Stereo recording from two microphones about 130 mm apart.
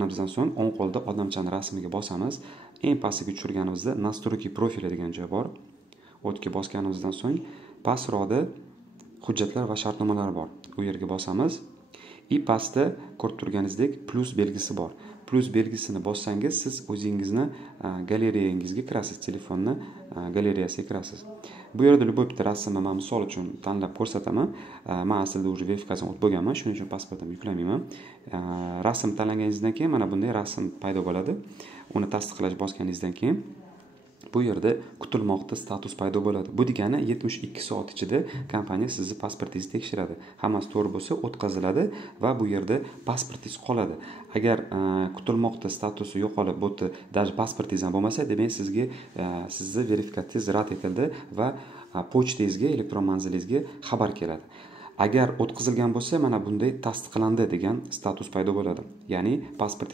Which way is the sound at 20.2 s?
35° right (ahead or behind).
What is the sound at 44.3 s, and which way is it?
Speech, 45° right (ahead or behind).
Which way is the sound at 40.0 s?
40° right (ahead or behind).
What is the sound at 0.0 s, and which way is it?
Speech, 40° right (ahead or behind).